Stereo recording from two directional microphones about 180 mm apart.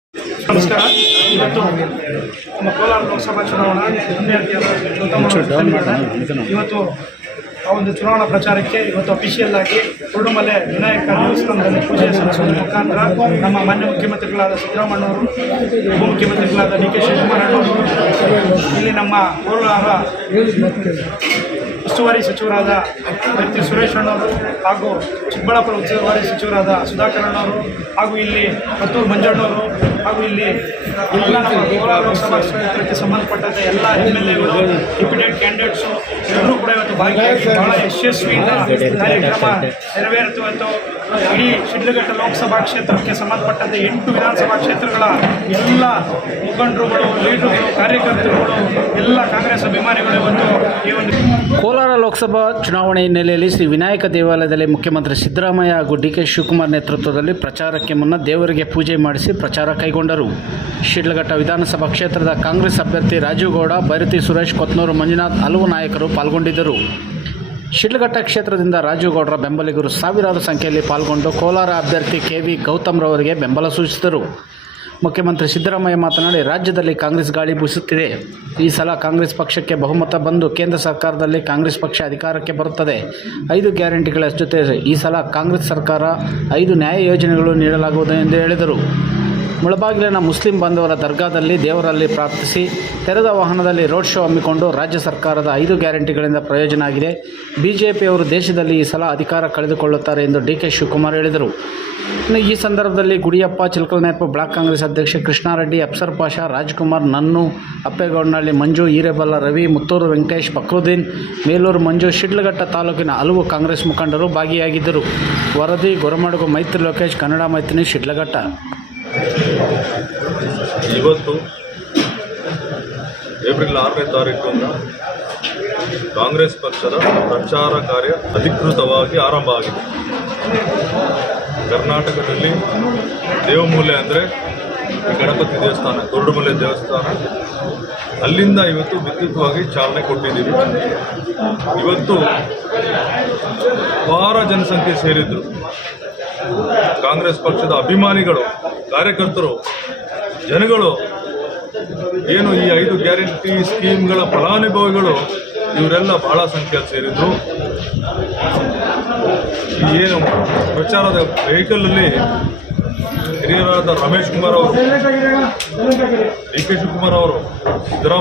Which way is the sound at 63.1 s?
35° right (ahead or behind).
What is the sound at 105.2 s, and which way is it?
A man's voice, 30° right (ahead or behind).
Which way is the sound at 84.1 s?
30° right (ahead or behind).